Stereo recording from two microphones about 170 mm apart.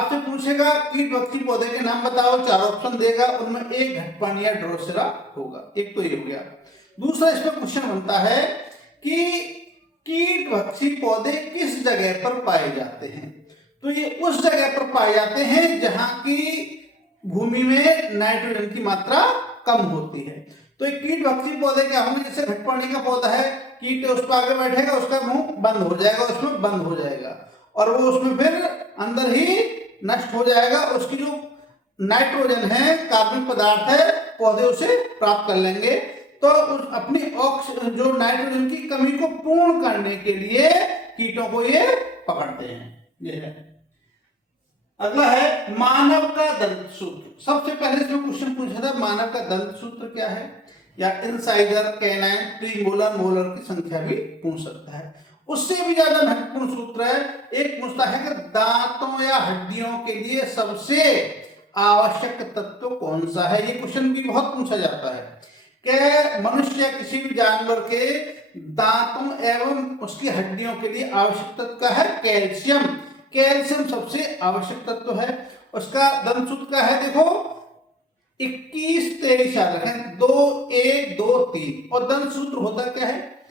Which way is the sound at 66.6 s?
20° left (ahead or behind).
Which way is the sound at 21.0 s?
20° left (ahead or behind).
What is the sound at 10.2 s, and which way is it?
A man's voice, 20° left (ahead or behind).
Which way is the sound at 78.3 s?
25° left (ahead or behind).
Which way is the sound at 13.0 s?
20° left (ahead or behind).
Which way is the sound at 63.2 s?
20° left (ahead or behind).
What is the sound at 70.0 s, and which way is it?
Speech, 20° left (ahead or behind).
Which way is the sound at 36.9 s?
20° left (ahead or behind).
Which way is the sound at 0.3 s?
20° left (ahead or behind).